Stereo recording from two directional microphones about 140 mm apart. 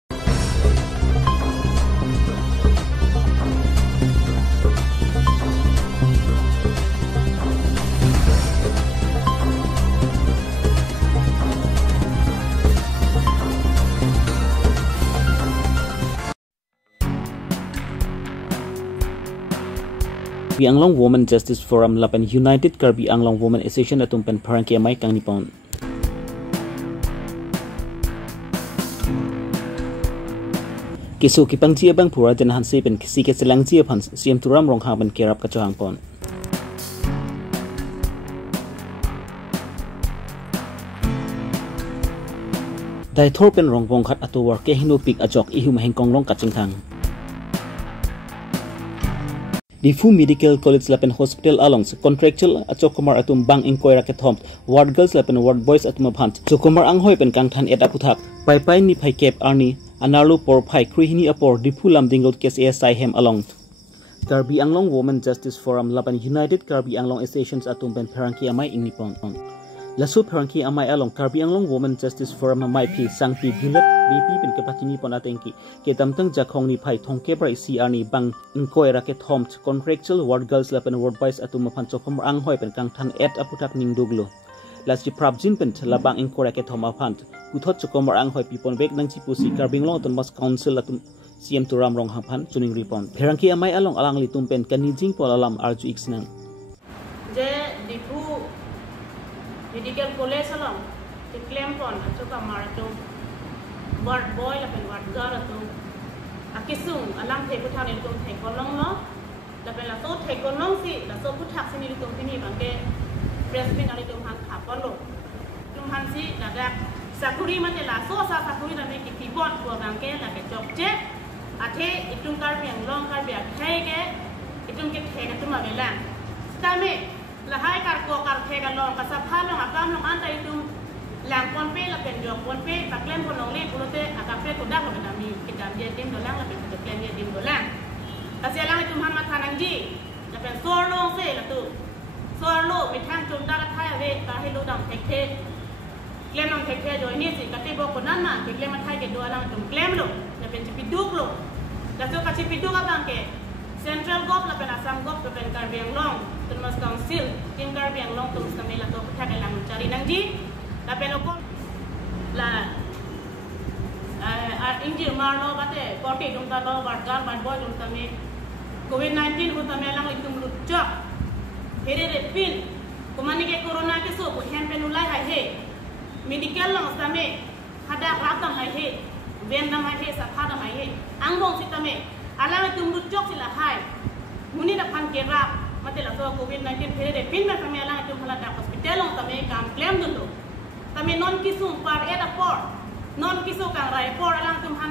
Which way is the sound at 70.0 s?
30° left (ahead or behind).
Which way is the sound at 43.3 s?
45° left (ahead or behind).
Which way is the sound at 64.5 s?
30° left (ahead or behind).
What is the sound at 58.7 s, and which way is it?
Speech, 40° left (ahead or behind).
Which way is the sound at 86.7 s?
35° left (ahead or behind).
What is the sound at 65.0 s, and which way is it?
Speech, 30° left (ahead or behind).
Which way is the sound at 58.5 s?
25° left (ahead or behind).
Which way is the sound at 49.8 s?
40° left (ahead or behind).